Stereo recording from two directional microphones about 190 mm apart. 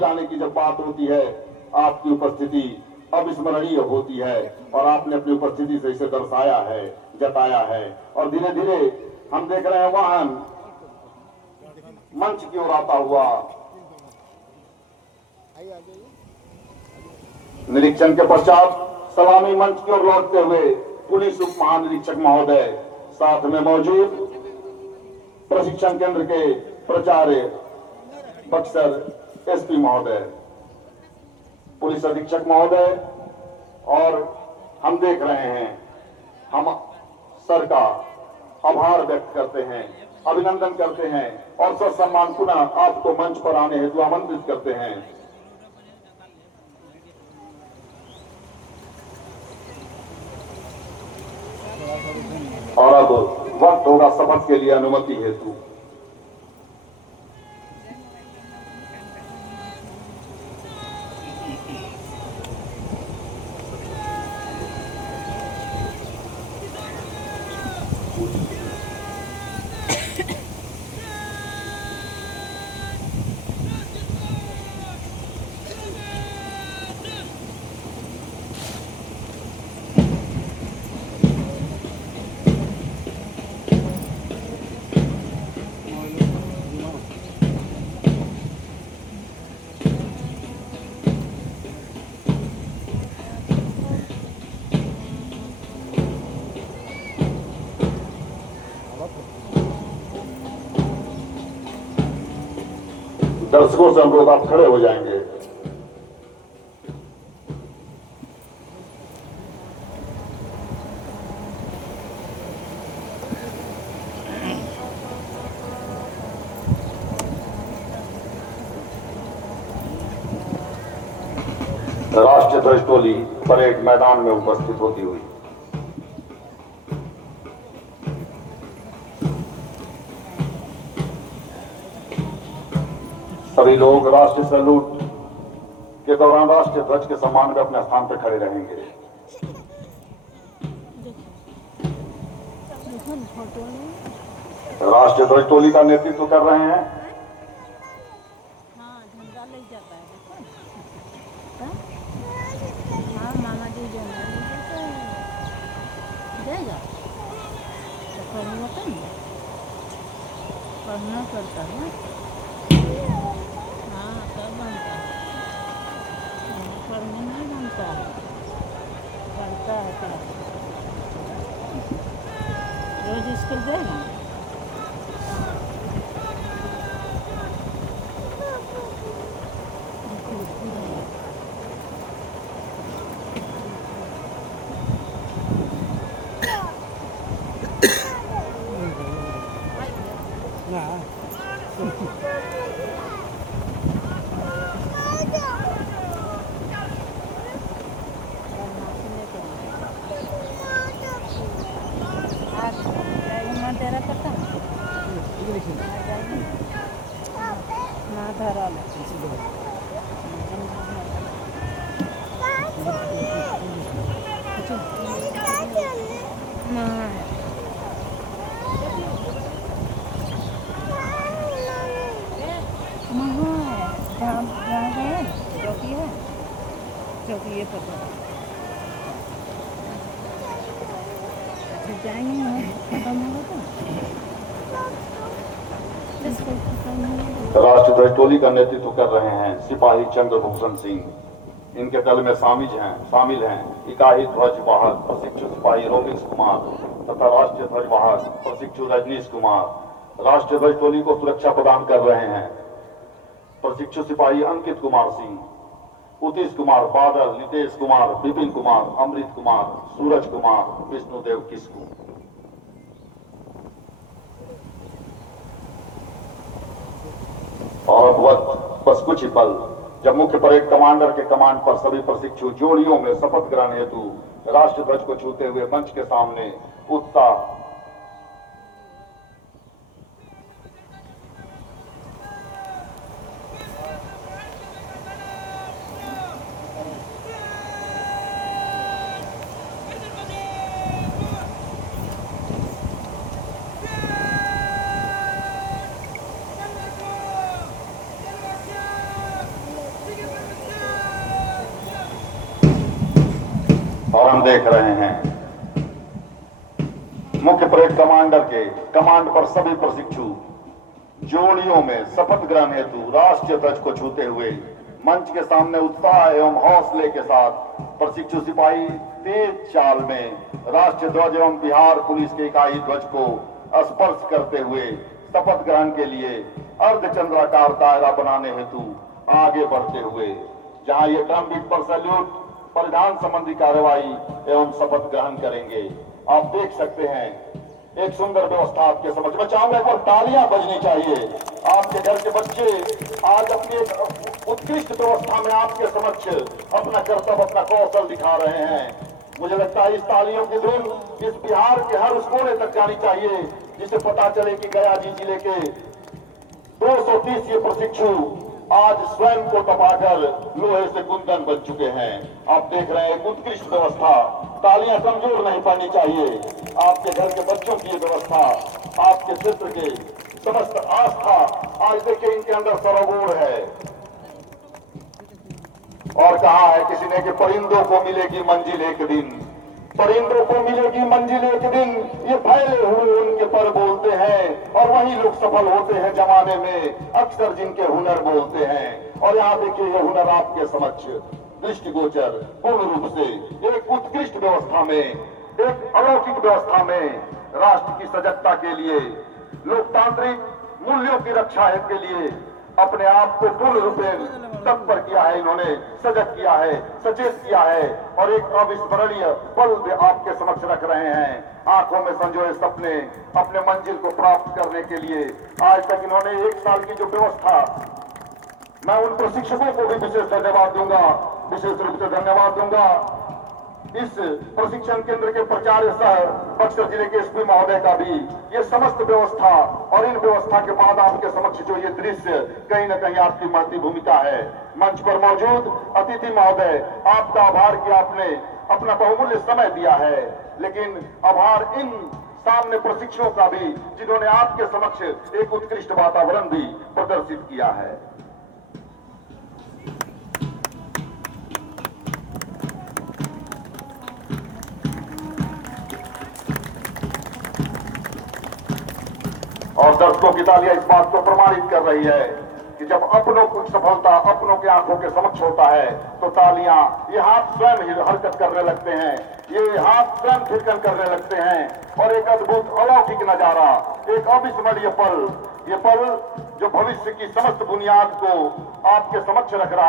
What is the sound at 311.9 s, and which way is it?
A man's voice, 45° left (ahead or behind).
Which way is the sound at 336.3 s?
40° left (ahead or behind).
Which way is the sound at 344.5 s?
30° left (ahead or behind).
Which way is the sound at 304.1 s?
50° left (ahead or behind).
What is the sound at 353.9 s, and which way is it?
Speech, 45° left (ahead or behind).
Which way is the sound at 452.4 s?
55° left (ahead or behind).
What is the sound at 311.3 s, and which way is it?
A man's voice, 45° left (ahead or behind).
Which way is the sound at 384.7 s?
45° left (ahead or behind).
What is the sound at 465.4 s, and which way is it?
A man's voice, 45° left (ahead or behind).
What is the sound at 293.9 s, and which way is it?
Vehicle, 10° right (ahead or behind).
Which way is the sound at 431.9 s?
50° left (ahead or behind).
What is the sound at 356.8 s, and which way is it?
Speech, 45° left (ahead or behind).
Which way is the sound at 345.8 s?
45° left (ahead or behind).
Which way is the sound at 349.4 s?
45° left (ahead or behind).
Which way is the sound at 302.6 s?
15° right (ahead or behind).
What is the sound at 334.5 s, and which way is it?
A man's voice, 40° left (ahead or behind).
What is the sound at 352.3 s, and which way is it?
Speech, 45° left (ahead or behind).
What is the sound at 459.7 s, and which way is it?
A man's voice, 50° left (ahead or behind).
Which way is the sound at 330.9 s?
35° left (ahead or behind).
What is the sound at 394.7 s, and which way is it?
A man's voice, 55° left (ahead or behind).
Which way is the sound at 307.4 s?
45° left (ahead or behind).